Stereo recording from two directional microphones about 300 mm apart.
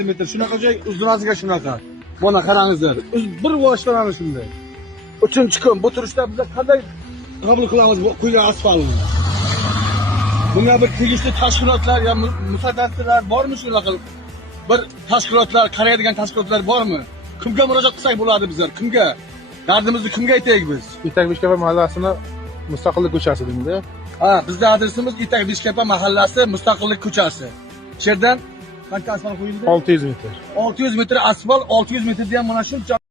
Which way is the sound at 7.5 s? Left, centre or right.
Right.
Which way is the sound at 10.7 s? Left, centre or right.
Right.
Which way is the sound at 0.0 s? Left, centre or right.
Right.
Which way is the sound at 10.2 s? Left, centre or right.
Centre.